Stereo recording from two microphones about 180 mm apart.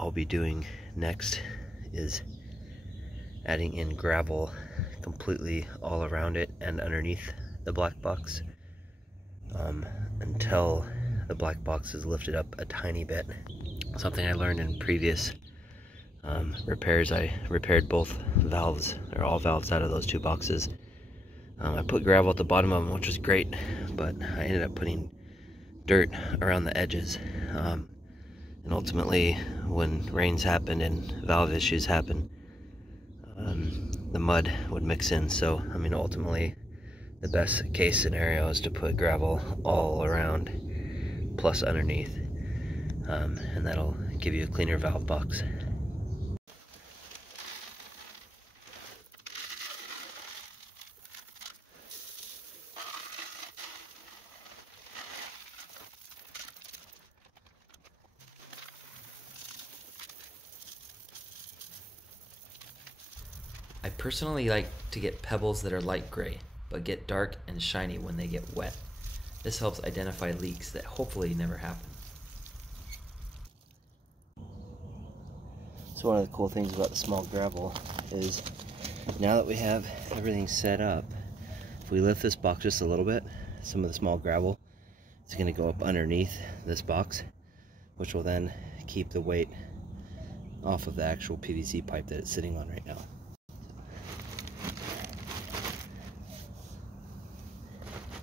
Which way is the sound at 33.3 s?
5° left (ahead or behind).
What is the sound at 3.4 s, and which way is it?
Speech, 5° right (ahead or behind).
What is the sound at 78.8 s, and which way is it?
Speech, 35° right (ahead or behind).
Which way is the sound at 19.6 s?
10° left (ahead or behind).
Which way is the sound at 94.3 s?
15° right (ahead or behind).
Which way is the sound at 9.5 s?
15° right (ahead or behind).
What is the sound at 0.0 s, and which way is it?
Speech, 5° right (ahead or behind).